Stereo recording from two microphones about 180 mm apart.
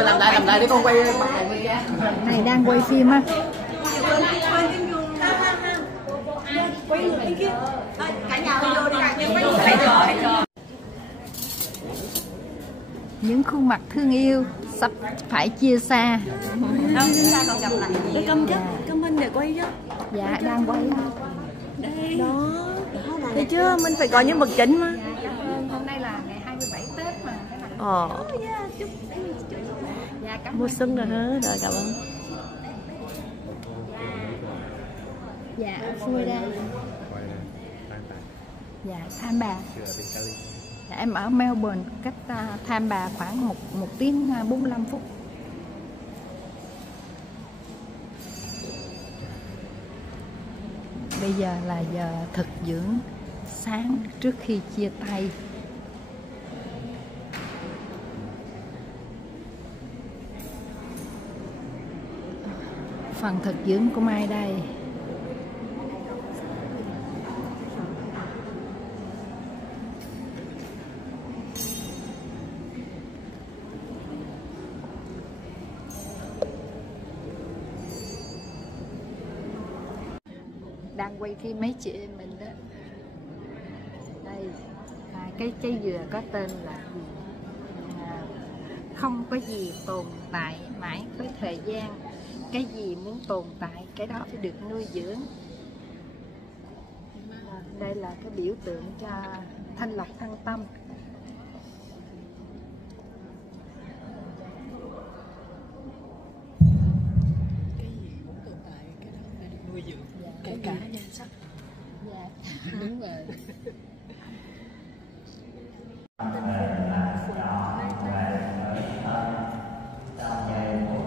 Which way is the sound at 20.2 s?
5° right (ahead or behind).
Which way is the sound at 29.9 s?
10° right (ahead or behind).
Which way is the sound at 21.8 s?
40° left (ahead or behind).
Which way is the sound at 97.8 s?
15° left (ahead or behind).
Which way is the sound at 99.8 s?
15° left (ahead or behind).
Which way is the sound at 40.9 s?
10° left (ahead or behind).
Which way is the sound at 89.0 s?
10° right (ahead or behind).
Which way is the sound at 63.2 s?
Centre (ahead or behind).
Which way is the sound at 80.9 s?
Centre (ahead or behind).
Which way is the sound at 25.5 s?
5° right (ahead or behind).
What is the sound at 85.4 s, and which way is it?
A woman's voice, 10° right (ahead or behind).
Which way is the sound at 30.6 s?
5° left (ahead or behind).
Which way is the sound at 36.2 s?
30° left (ahead or behind).